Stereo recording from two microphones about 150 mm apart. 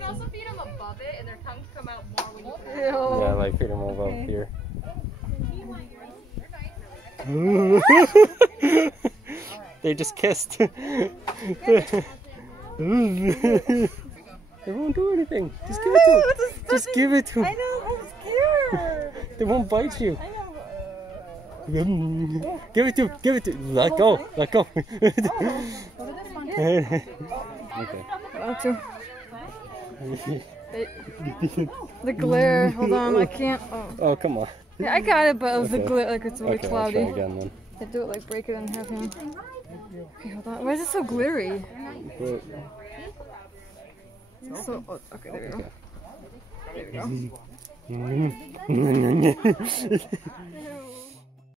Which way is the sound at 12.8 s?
20° right (ahead or behind).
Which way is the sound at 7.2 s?
15° right (ahead or behind).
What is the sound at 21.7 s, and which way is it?
Speech, 30° right (ahead or behind).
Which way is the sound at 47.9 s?
55° right (ahead or behind).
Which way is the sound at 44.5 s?
10° left (ahead or behind).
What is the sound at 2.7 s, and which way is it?
Speech, 10° right (ahead or behind).